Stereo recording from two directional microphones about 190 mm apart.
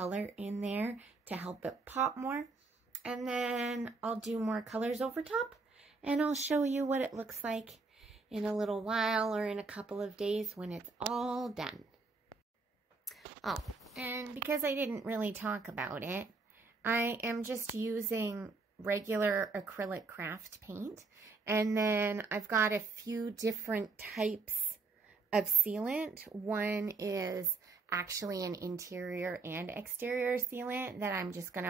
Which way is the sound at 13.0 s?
Centre (ahead or behind).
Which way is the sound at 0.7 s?
10° right (ahead or behind).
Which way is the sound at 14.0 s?
15° right (ahead or behind).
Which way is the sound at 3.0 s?
5° right (ahead or behind).